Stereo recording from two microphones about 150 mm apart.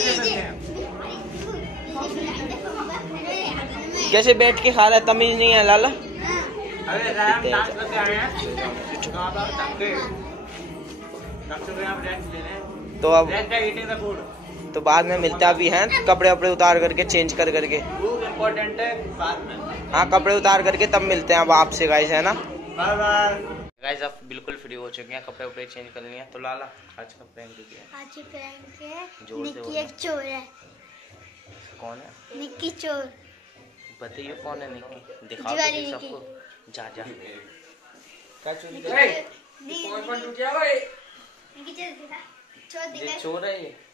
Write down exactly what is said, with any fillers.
कैसे बैठ के खा रहा है, तमीज नहीं है लाला। अरे राम डांस करके आए हैं तो अब तो बाद में मिलता भी हैं, कपड़े वपड़े उतार करके चेंज कर करके इम्पोर्टेंट है बाद में। हाँ कपड़े उतार करके तब मिलते हैं अब आपसे गाइस, है ना। बाय बाय गाइस, आप बिल्कुल फ्री हो चुके हैं, कपड़े वपड़े चेंज कर लिए हैं। तो लाला आज का प्रैंक किया, आज प्रैंक है निक्की एक चोर है। कौन है निक्की चोर? बताइए कौन है निक्की, दिखा सबको। जा जा क्या चोरी कर? कौन कौन टूट गया भाई? निक्की चोर दिखा, चोर दिखा, चोर है ये।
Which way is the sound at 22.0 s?
20° right (ahead or behind).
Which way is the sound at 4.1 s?
35° right (ahead or behind).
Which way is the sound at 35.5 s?
30° right (ahead or behind).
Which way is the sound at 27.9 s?
25° right (ahead or behind).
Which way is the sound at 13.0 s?
25° right (ahead or behind).